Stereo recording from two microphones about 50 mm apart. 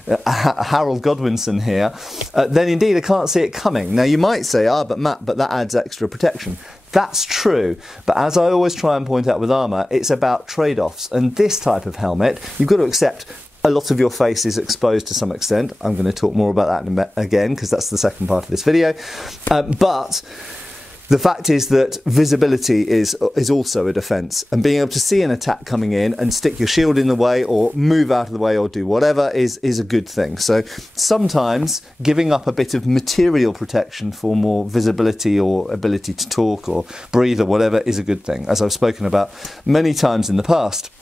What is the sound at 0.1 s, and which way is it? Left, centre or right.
Speech, centre.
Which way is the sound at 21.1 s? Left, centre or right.
Centre.